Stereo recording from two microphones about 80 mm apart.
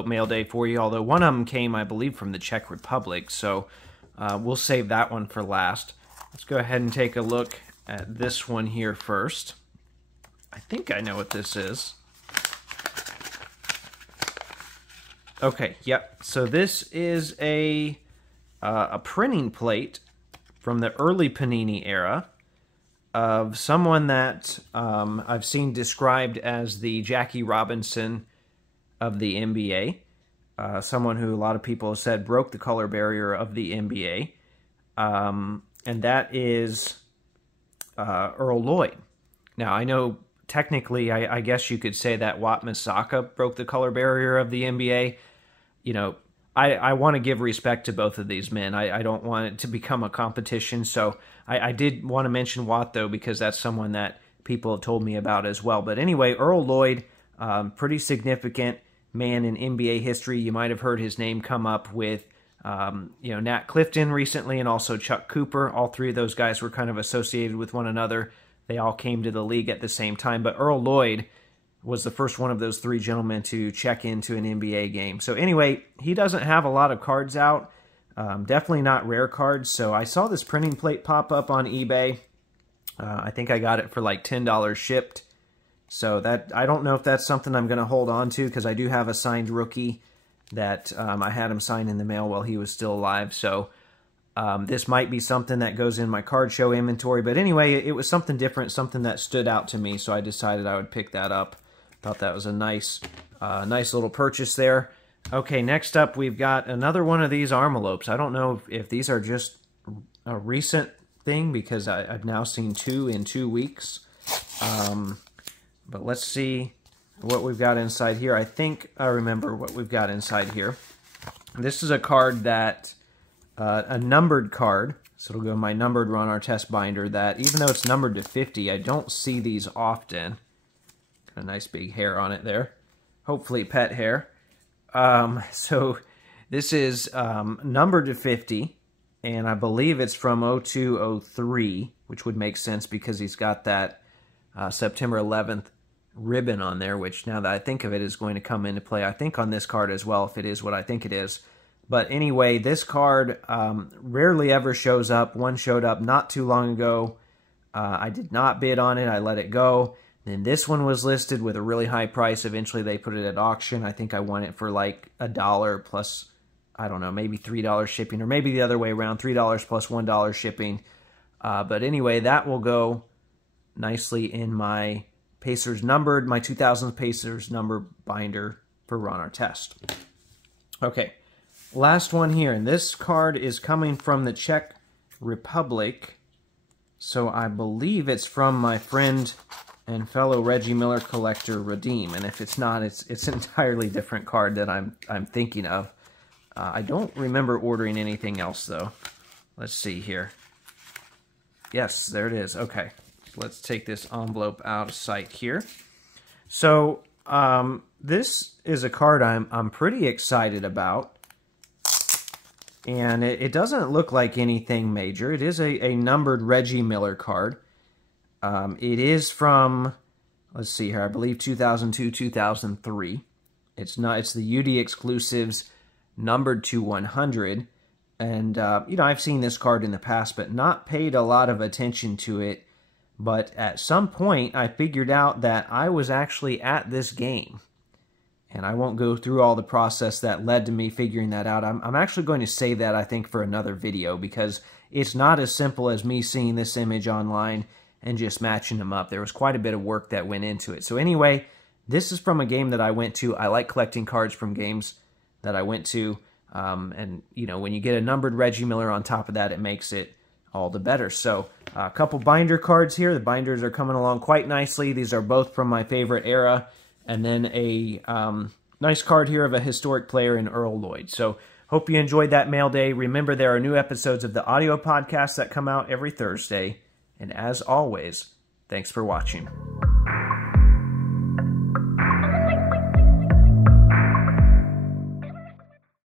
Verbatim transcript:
mail day for you, although one of them came, I believe, from the Czech Republic, so uh, we'll save that one for last. Let's go ahead and take a look at this one here first. I think I know what this is. Okay, yep, so this is a, uh, a printing plate from the early Panini era of someone that um, I've seen described as the Jackie Robinson of the N B A. Uh, someone who a lot of people have said broke the color barrier of the N B A. Um, and that is uh, Earl Lloyd. Now, I know technically, I, I guess you could say that Wat Misaka broke the color barrier of the N B A. You know, I, I want to give respect to both of these men. I, I don't want it to become a competition. So I, I did want to mention Wat, though, because that's someone that people have told me about as well. But anyway, Earl Lloyd, um, pretty significant man in N B A history. You might have heard his name come up with, um, you know, Nat Clifton recently, and also Chuck Cooper. All three of those guys were kind of associated with one another. They all came to the league at the same time. But Earl Lloyd was the first one of those three gentlemen to check into an N B A game. So anyway, he doesn't have a lot of cards out. Um, definitely not rare cards. So I saw this printing plate pop up on eBay. Uh, I think I got it for like ten dollars shipped. So that I don't know if that's something I'm going to hold on to, because I do have a signed rookie that um, I had him sign in the mail while he was still alive. So um, this might be something that goes in my card show inventory. But anyway, it was something different, something that stood out to me. So I decided I would pick that up. Thought that was a nice, uh, nice little purchase there. Okay, next up we've got another one of these envelopes. I don't know if, if these are just a recent thing, because I, I've now seen two in two weeks. Um, but let's see what we've got inside here. I think I remember what we've got inside here. This is a card that, uh, a numbered card. So it'll go in my numbered Ron Artest binder that, even though it's numbered to fifty, I don't see these often. A nice big hair on it there. Hopefully pet hair. Um, so this is um, numbered to fifty, and I believe it's from oh two oh three, which would make sense because he's got that uh, September eleventh ribbon on there, which now that I think of it is going to come into play, I think, on this card as well, if it is what I think it is. But anyway, this card um, rarely ever shows up. One showed up not too long ago. Uh, I did not bid on it. I let it go. Then this one was listed with a really high price. Eventually they put it at auction. I think I won it for like a dollar plus, I don't know, maybe three dollars shipping, or maybe the other way around, three dollars plus one dollar shipping. Uh, but anyway, that will go nicely in my Pacers numbered, my two thousand Pacers number binder for Ron Artest. Okay, last one here. And this card is coming from the Czech Republic. So I believe it's from my friend and fellow Reggie Miller collector, Radim. And if it's not, it's it's an entirely different card that I'm I'm thinking of. Uh, I don't remember ordering anything else, though. Let's see here. Yes, there it is. Okay, let's take this envelope out of sight here. So um, this is a card I'm I'm pretty excited about, and it, it doesn't look like anything major. It is a, a numbered Reggie Miller card. Um, it is from, let's see here, I believe two thousand two, two thousand three. It's not. It's the U D exclusives, numbered to one hundred. And, uh, you know, I've seen this card in the past, but not paid a lot of attention to it. But at some point, I figured out that I was actually at this game. And I won't go through all the process that led to me figuring that out. I'm, I'm actually going to save that, I think, for another video, because it's not as simple as me seeing this image online and just matching them up. There was quite a bit of work that went into it. So anyway, this is from a game that I went to. I like collecting cards from games that I went to. Um, and, you know, when you get a numbered Reggie Miller on top of that, it makes it all the better. So uh, a couple binder cards here. The binders are coming along quite nicely. These are both from my favorite era. And then a um, nice card here of a historic player in Earl Lloyd. So hope you enjoyed that mail day. Remember, there are new episodes of the audio podcast that come out every Thursday. And as always, thanks for watching.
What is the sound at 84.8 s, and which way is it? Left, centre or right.
Speech, left.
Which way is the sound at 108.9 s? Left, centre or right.
Left.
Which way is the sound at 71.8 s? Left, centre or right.
Left.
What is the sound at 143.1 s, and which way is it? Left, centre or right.
Speech, left.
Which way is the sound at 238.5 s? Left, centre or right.
Left.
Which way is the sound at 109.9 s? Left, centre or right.
Left.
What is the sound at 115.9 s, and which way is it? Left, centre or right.
Speech, centre.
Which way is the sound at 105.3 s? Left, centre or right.
Centre.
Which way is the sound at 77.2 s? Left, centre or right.
Left.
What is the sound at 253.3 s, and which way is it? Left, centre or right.
Speech, left.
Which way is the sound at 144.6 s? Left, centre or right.
Left.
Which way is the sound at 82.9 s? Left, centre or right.
Left.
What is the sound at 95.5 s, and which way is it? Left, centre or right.
Speech, left.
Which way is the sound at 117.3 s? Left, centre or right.
Left.